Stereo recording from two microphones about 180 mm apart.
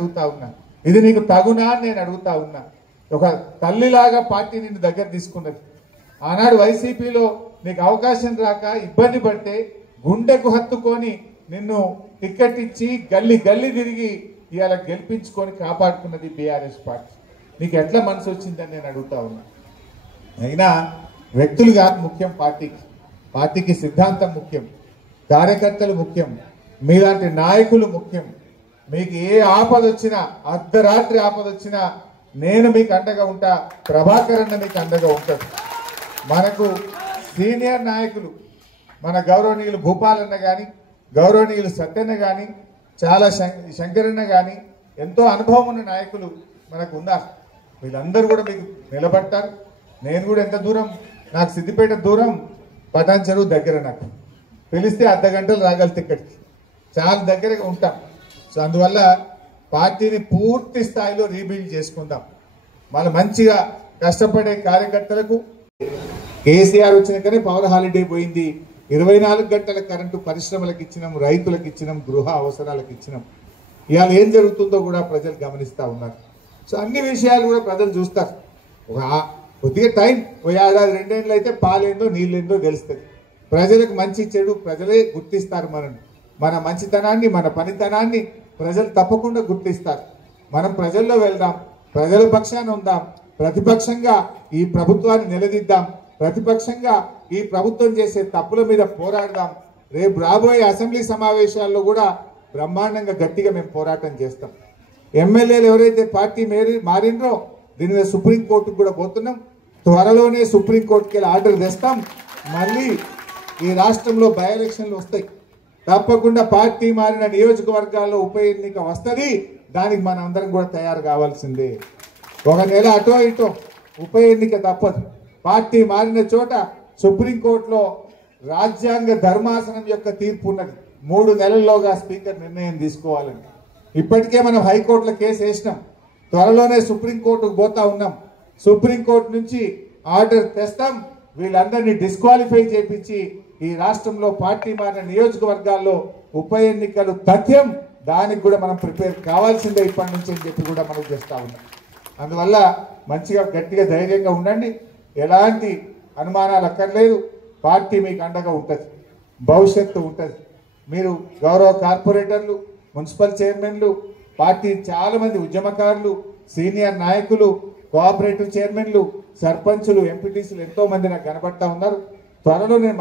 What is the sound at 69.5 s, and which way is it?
Speech, 65° left (ahead or behind).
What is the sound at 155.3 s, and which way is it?
A man's voice, 30° left (ahead or behind).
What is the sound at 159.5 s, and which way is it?
Speech, 30° left (ahead or behind).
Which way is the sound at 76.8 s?
60° left (ahead or behind).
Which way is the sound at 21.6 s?
60° left (ahead or behind).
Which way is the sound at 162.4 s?
60° left (ahead or behind).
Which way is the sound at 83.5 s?
60° left (ahead or behind).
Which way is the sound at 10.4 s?
60° left (ahead or behind).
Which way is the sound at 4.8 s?
30° left (ahead or behind).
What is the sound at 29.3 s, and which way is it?
A man's voice, 60° left (ahead or behind).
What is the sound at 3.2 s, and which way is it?
Speech, 55° left (ahead or behind).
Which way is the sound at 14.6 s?
60° left (ahead or behind).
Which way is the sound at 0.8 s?
55° left (ahead or behind).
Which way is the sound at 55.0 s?
55° left (ahead or behind).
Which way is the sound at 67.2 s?
30° left (ahead or behind).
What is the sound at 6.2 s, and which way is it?
Speech, 60° left (ahead or behind).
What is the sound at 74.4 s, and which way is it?
Speech, 30° left (ahead or behind).